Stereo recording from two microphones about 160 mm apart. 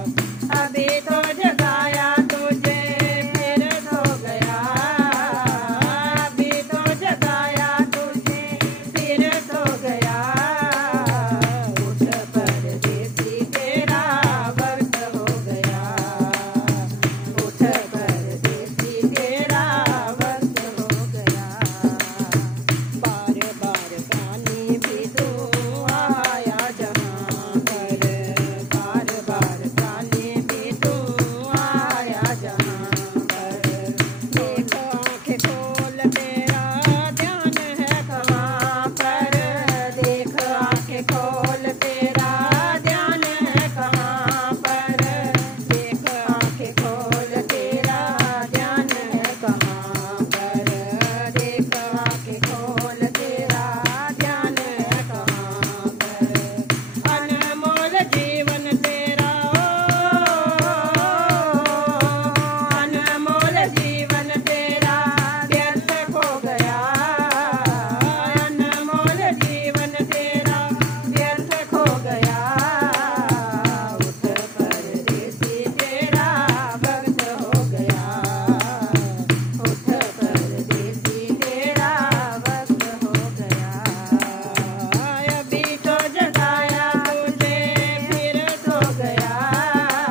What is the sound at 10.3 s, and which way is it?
Music, 25° right (ahead or behind).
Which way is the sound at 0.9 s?
15° right (ahead or behind).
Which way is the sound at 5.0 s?
15° right (ahead or behind).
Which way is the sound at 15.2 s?
20° right (ahead or behind).